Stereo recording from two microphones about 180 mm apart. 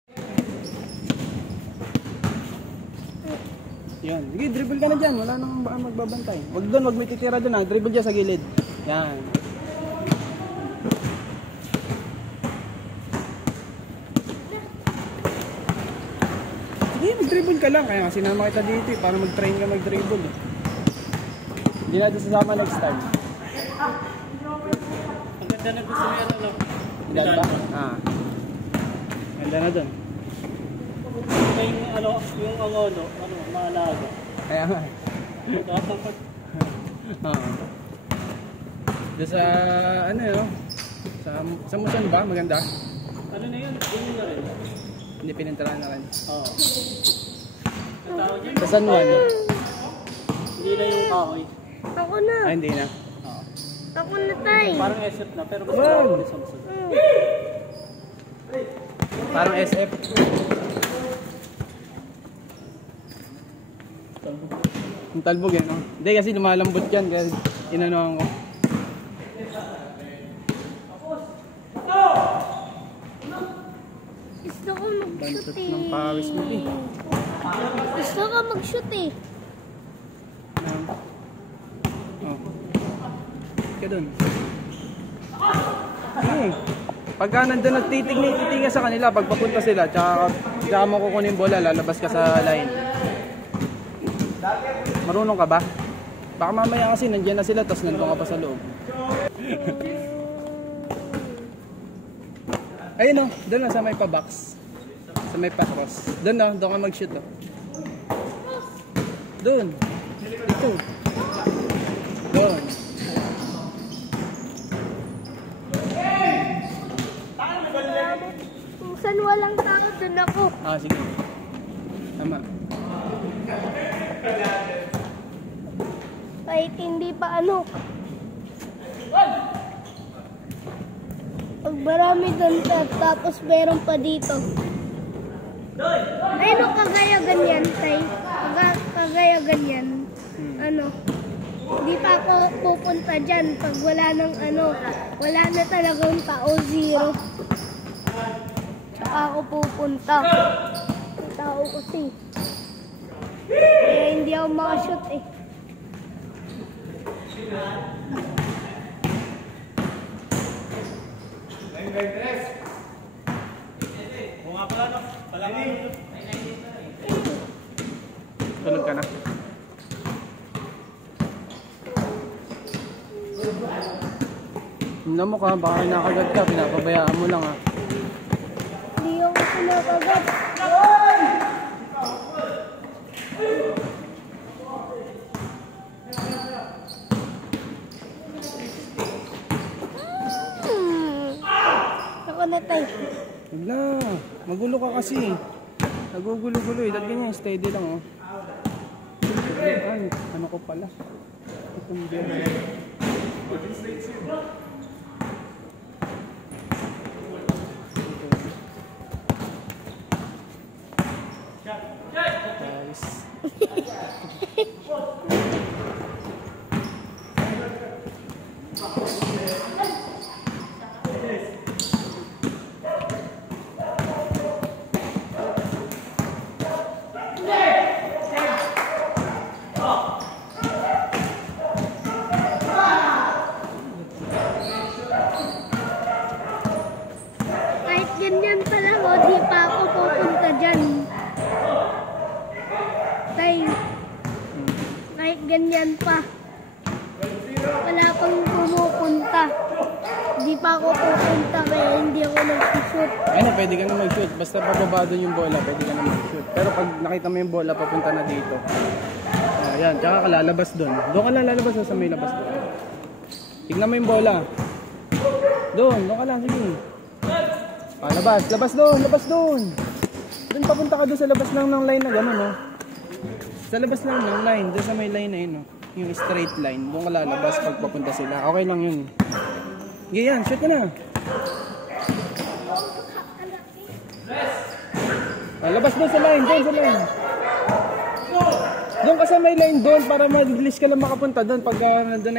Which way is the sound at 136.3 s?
65° left (ahead or behind).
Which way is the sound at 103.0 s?
45° right (ahead or behind).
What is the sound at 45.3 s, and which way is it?
Speech, 60° right (ahead or behind).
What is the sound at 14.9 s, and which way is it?
Basketball bounce, 5° left (ahead or behind).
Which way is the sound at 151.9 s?
15° left (ahead or behind).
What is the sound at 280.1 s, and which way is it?
Speech, 55° right (ahead or behind).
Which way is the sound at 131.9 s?
20° right (ahead or behind).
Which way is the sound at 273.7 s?
55° right (ahead or behind).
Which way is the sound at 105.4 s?
55° right (ahead or behind).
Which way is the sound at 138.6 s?
60° left (ahead or behind).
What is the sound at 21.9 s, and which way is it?
A man's voice, 25° right (ahead or behind).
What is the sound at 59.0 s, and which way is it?
Basketball bounce, 20° right (ahead or behind).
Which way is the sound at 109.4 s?
60° right (ahead or behind).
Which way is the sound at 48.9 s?
60° left (ahead or behind).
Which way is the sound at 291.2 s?
15° right (ahead or behind).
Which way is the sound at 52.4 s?
45° left (ahead or behind).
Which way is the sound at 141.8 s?
65° left (ahead or behind).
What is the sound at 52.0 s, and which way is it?
Speech, 60° left (ahead or behind).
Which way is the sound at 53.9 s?
60° left (ahead or behind).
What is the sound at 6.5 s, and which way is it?
A man's voice, 25° right (ahead or behind).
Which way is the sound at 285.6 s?
35° left (ahead or behind).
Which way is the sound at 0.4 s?
45° left (ahead or behind).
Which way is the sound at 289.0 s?
35° left (ahead or behind).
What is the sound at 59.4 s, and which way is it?
Speech, 5° right (ahead or behind).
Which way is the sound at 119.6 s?
55° left (ahead or behind).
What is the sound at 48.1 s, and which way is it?
A man's voice, 15° right (ahead or behind).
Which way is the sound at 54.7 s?
15° right (ahead or behind).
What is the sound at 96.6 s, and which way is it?
Speech, 30° right (ahead or behind).